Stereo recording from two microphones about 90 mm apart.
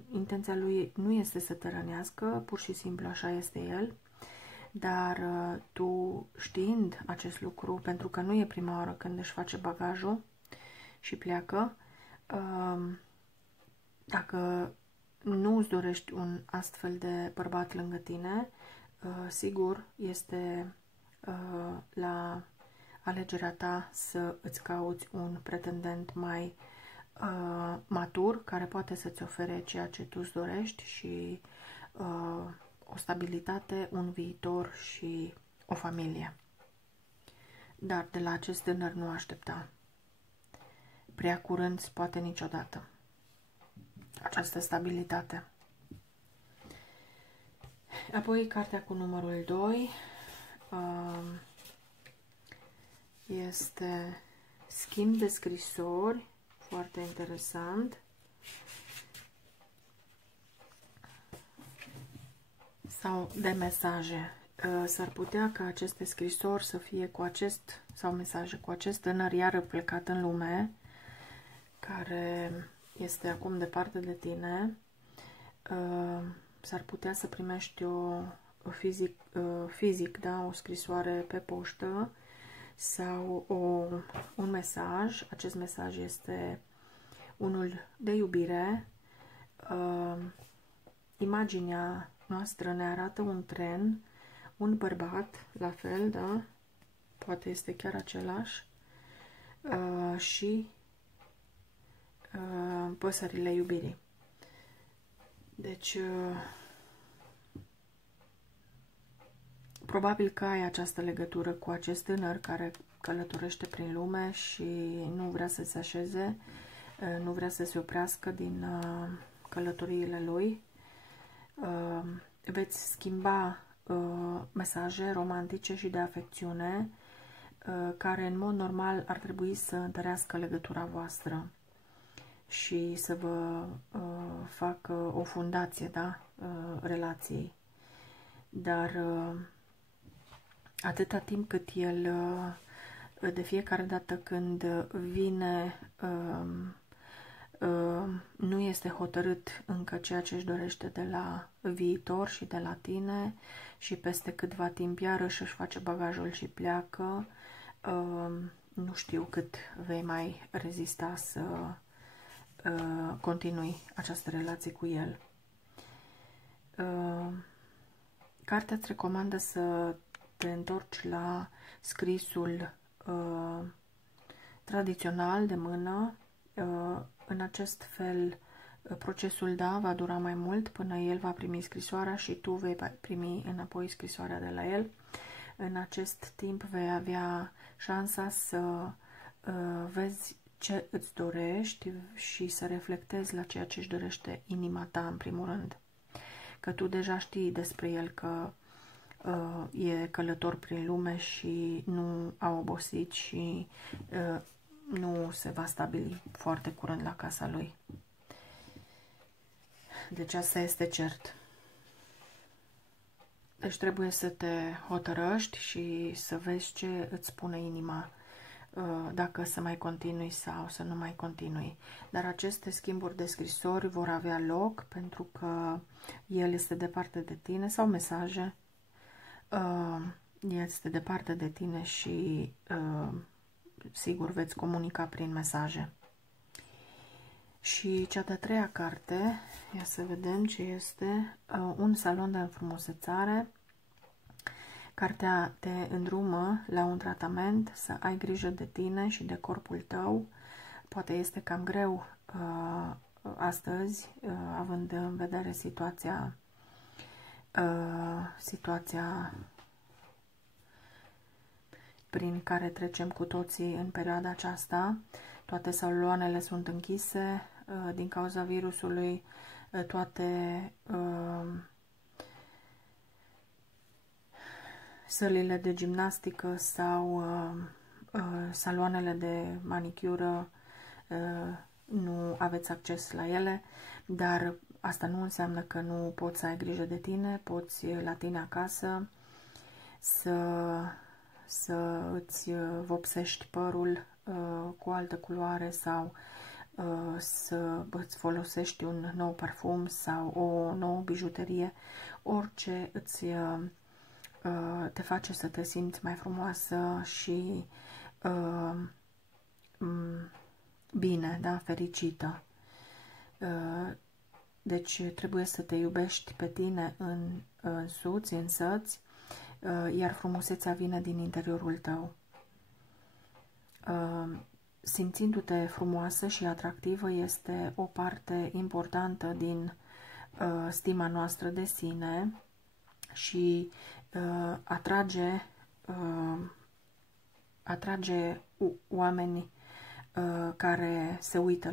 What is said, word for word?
intenția lui nu este să te rănească, pur și simplu așa este el, dar tu, știind acest lucru, pentru că nu e prima oară când își face bagajul și pleacă, dacă nu îți dorești un astfel de bărbat lângă tine, sigur este la alegerea ta să îți cauți un pretendent mai uh, matur, care poate să-ți ofere ceea ce tu îți dorești și uh, o stabilitate, un viitor și o familie. Dar de la acest tânăr nu aștepta prea curând, poate niciodată, această stabilitate. Apoi cartea cu numărul doi uh, este schimb de scrisori, foarte interesant. Sau de mesaje. S-ar putea ca aceste scrisori să fie cu acest, sau mesaje cu acest tânăr iară plecat în lume, care este acum departe de tine. S-ar putea să primești o fizic, fizic, da, o scrisoare pe poștă sau o, un mesaj. Acest mesaj este unul de iubire. Uh, imaginea noastră ne arată un tren, un bărbat, la fel, da? Poate este chiar același, uh, și uh, păsările iubirii. Deci, uh, probabil că ai această legătură cu acest tânăr care călătorește prin lume și nu vrea să se așeze, nu vrea să se oprească din călătoriile lui. Veți schimba mesaje romantice și de afecțiune care în mod normal ar trebui să întărească legătura voastră și să vă facă o fundație, da, relației. Dar atâta timp cât el, de fiecare dată când vine, nu este hotărât încă ceea ce își dorește de la viitor și de la tine și peste câtva timp iarăși își face bagajul și pleacă, nu știu cât vei mai rezista să continui această relație cu el. Cartea îți recomandă să te întorci la scrisul uh, tradițional de mână. În acest fel, procesul, da, va dura mai mult până el va primi scrisoarea și tu vei primi înapoi scrisoarea de la el. În acest timp vei avea șansa să uh, vezi ce îți dorești și să reflectezi la ceea ce își dorește inima ta, în primul rând. Că tu deja știi despre el că uh, e călător prin lume și nu a obosit și uh, nu se va stabili foarte curând la casa lui. Deci asta este cert. Deci trebuie să te hotărăști și să vezi ce îți spune inima, dacă să mai continui sau să nu mai continui. Dar aceste schimburi de scrisori vor avea loc pentru că el este departe de tine, sau mesaje, este departe de tine și sigur veți comunica prin mesaje. Și cea de-a treia carte, ia să vedem ce este, uh, un salon de înfrumusețare. Cartea te îndrumă la un tratament, să ai grijă de tine și de corpul tău. Poate este cam greu uh, astăzi, uh, având în vedere situația, uh, situația prin care trecem cu toții în perioada aceasta. Toate saloanele sunt închise uh, din cauza virusului, uh, toate uh, sălile de gimnastică sau uh, uh, saloanele de manicură, uh, nu aveți acces la ele, dar asta nu înseamnă că nu poți să ai grijă de tine, poți la tine acasă să, să îți vopsești părul cu altă culoare sau uh, să îți folosești un nou parfum sau o nouă bijuterie, orice îți uh, te face să te simți mai frumoasă și uh, bine, da, fericită. Uh, deci trebuie să te iubești pe tine în, însuți, însăți, uh, iar frumusețea vine din interiorul tău. Simțindu-te frumoasă și atractivă este o parte importantă din uh, stima noastră de sine și uh, atrage, uh, atrage oameni uh, care se uită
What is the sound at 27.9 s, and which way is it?
Speech, 20° left (ahead or behind).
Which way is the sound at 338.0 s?
25° left (ahead or behind).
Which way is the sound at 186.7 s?
15° left (ahead or behind).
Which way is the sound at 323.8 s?
35° left (ahead or behind).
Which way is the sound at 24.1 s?
30° left (ahead or behind).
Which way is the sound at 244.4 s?
35° left (ahead or behind).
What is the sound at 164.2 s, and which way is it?
Speech, 30° left (ahead or behind).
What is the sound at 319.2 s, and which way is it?
Speech, 40° left (ahead or behind).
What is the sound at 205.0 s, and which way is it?
Speech, 30° left (ahead or behind).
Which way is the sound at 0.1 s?
30° left (ahead or behind).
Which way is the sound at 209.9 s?
40° left (ahead or behind).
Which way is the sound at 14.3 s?
20° left (ahead or behind).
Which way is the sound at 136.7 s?
30° left (ahead or behind).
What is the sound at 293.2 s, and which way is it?
Speech, 25° left (ahead or behind).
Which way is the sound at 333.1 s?
50° left (ahead or behind).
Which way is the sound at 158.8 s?
40° left (ahead or behind).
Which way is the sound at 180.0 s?
20° left (ahead or behind).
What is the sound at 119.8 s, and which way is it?
Speech, 30° left (ahead or behind).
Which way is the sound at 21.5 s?
35° left (ahead or behind).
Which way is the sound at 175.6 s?
30° left (ahead or behind).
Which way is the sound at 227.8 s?
20° left (ahead or behind).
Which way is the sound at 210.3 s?
25° left (ahead or behind).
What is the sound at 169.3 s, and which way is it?
Speech, 35° left (ahead or behind).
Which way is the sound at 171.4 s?
Centre (ahead or behind).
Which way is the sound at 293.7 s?
40° left (ahead or behind).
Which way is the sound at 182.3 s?
25° left (ahead or behind).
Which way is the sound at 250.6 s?
35° left (ahead or behind).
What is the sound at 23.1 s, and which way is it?
Speech, 25° left (ahead or behind).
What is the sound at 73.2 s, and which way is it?
Speech, 40° left (ahead or behind).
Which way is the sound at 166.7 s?
30° left (ahead or behind).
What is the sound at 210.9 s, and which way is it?
Speech, 40° left (ahead or behind).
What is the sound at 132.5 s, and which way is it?
Speech, 40° left (ahead or behind).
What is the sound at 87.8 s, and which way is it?
Speech, 20° left (ahead or behind).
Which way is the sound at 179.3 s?
Centre (ahead or behind).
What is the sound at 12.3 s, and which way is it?
Speech, 35° left (ahead or behind).